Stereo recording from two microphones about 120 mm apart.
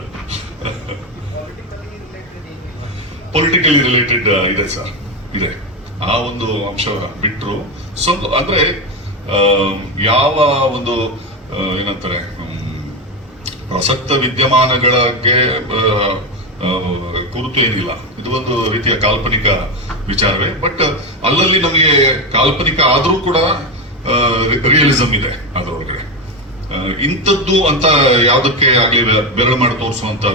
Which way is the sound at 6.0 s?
55° right (ahead or behind).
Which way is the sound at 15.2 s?
55° right (ahead or behind).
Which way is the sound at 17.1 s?
55° right (ahead or behind).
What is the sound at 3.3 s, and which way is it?
Speech, 60° right (ahead or behind).